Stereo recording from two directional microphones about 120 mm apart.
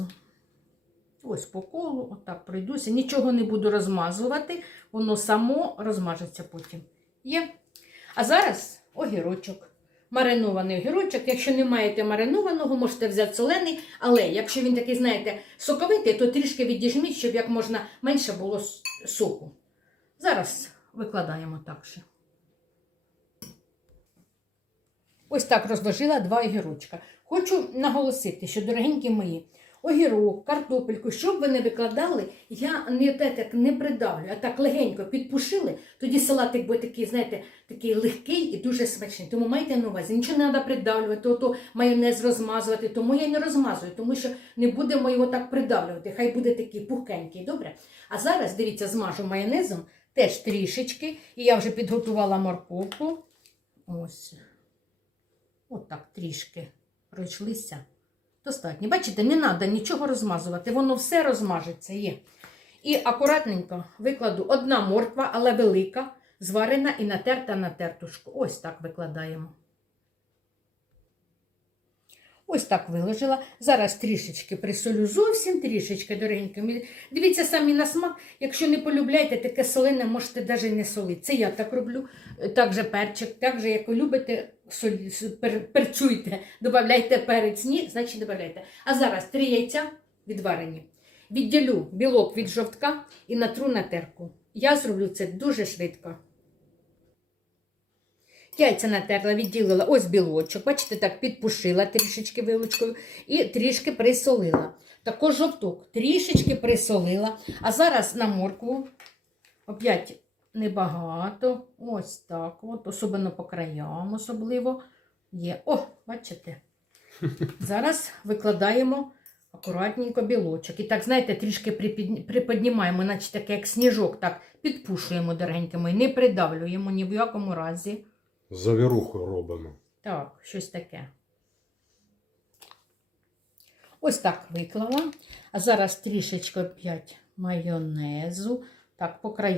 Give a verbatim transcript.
Ось по колу, отак пройдуся. Нічого не буду розмазувати, воно само розмажеться потім. Є. А зараз огірочок. Маринований огірочок. Якщо не маєте маринованого, можете взяти солений, але якщо він такий, знаєте, соковитий, то трішки відіжміть, щоб як можна менше було соку. Зараз викладаємо так ще. Ось так розложила два огірочка. Хочу наголосити, що, дорогенькі мої, огірок, картопельку, щоб ви не викладали, я не так не придавлю, а так легенько підпушили, тоді салатик буде такий, знаєте, такий легкий і дуже смачний. Тому майте на увазі, нічого не треба придавлювати, ото майонез розмазувати, тому я не розмазую, тому що не будемо його так придавлювати, хай буде такий пухкенький, добре? А зараз, дивіться, змажу майонезом теж трішечки, і я вже підготувала морковку. Ось. От так трішки пройшлися. Достатньо. Бачите, не треба нічого розмазувати, воно все розмажеться є. І акуратненько викладу одна морква, але велика, зварена і натерта на тертушку. Ось так викладаємо. Ось так виложила. Зараз трішечки присолю, зовсім трішечки, дорогенькі. Дивіться самі на смак. Якщо не полюбляєте, таке солене можете навіть не солити. Це я так роблю. Так же перчик, так же, як ви любите, соль, пер, перчуйте. Добавляйте перець, ні, значить добавляйте. А зараз три яйця відварені. Відділю білок від жовтка і натру на терку. Я зроблю це дуже швидко. Яйця натерла, відділила ось білочок, бачите, так підпушила трішечки вилочкою і трішки присолила. Також жовток трішечки присолила. А зараз на моркву, опять небагато, ось так от, особливо по краям, особливо є. О, бачите? Зараз викладаємо акуратненько білочок. І так, знаєте, трішки приподнімаємо, наче таке, як сніжок, так підпушуємо, дорогенькі мої, не придавлюємо ні в якому разі. Завіруху робимо. Так, щось таке. Ось так виклала. А зараз трішечки опять майонезу. Так, по краям.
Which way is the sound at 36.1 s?
15° right (ahead or behind).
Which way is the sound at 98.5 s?
15° right (ahead or behind).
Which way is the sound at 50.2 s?
5° right (ahead or behind).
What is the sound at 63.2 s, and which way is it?
Speech, 15° right (ahead or behind).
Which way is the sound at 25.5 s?
15° right (ahead or behind).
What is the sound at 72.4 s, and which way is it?
A woman's voice, 20° right (ahead or behind).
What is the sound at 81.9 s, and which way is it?
A woman's voice, 5° left (ahead or behind).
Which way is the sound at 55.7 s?
25° right (ahead or behind).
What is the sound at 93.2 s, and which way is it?
Speech, 15° right (ahead or behind).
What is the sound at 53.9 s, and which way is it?
Speech, 25° right (ahead or behind).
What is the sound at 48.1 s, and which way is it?
Speech, 15° right (ahead or behind).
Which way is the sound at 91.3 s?
15° right (ahead or behind).